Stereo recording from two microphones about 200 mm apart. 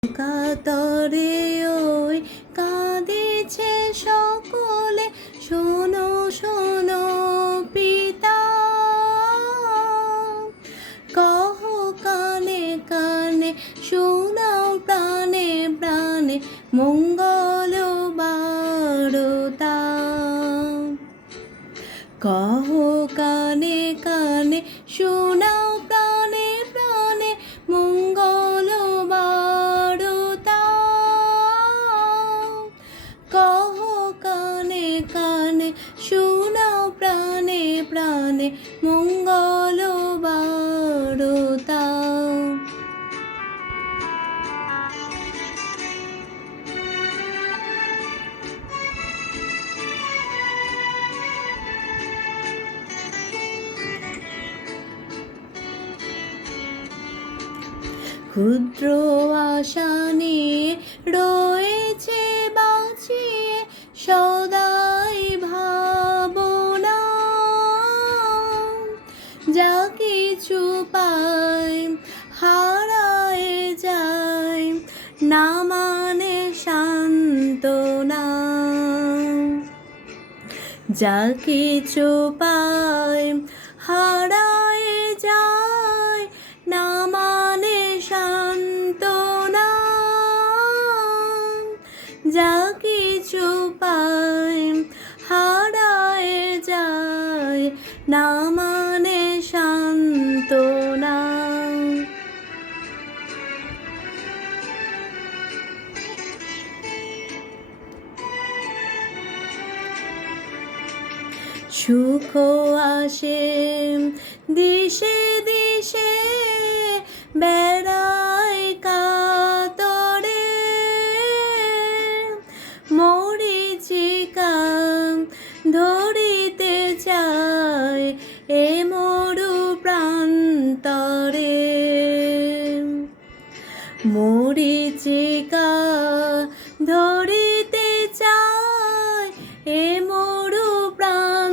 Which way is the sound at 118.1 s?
85° right.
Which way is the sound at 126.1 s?
75° right (ahead or behind).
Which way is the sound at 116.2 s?
15° right (ahead or behind).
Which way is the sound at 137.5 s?
75° right (ahead or behind).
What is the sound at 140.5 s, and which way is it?
Child singing, 10° right (ahead or behind).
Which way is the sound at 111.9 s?
10° right (ahead or behind).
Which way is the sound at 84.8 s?
10° right (ahead or behind).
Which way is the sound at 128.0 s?
15° right (ahead or behind).